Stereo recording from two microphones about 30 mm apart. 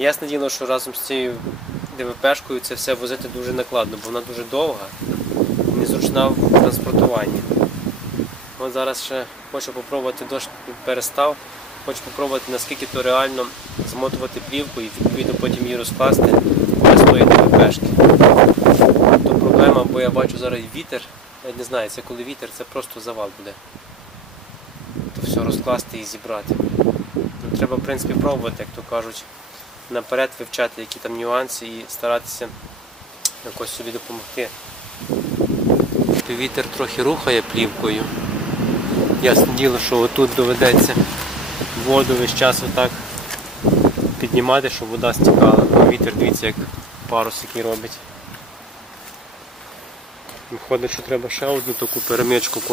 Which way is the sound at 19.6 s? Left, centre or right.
Centre.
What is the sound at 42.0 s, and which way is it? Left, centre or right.
Speech, right.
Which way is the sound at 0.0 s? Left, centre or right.
Centre.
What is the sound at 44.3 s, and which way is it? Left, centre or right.
Speech, right.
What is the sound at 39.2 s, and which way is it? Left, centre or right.
Speech, right.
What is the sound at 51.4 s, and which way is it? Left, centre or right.
Speech, right.